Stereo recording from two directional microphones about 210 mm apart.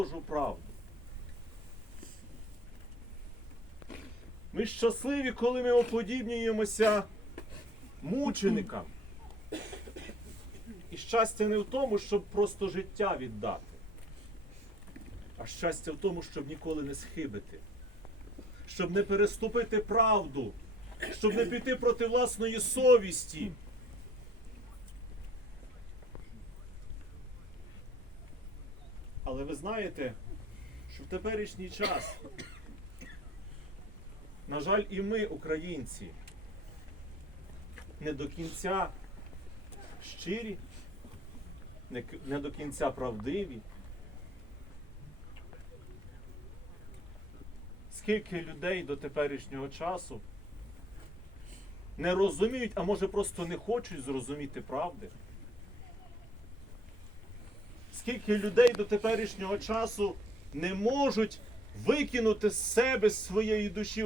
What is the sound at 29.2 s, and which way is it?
Speech, 40° right (ahead or behind).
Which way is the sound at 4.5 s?
5° left (ahead or behind).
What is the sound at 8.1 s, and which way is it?
Speech, 10° right (ahead or behind).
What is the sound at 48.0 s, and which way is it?
Speech, 5° right (ahead or behind).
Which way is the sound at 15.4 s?
45° right (ahead or behind).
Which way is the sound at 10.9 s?
20° right (ahead or behind).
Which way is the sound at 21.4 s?
55° right (ahead or behind).